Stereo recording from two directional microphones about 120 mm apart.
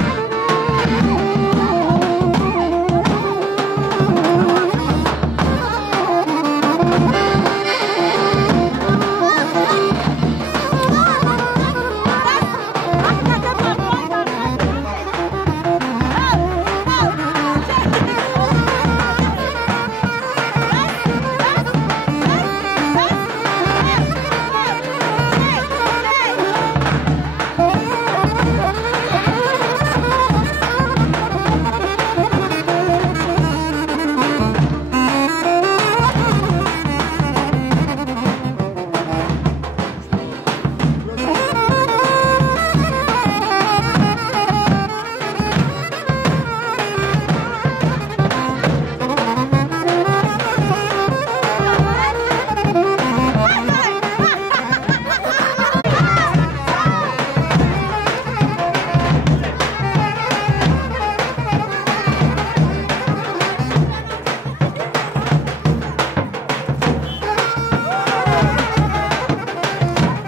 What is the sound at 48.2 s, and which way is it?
Music, 15° right (ahead or behind).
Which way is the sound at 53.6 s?
25° right (ahead or behind).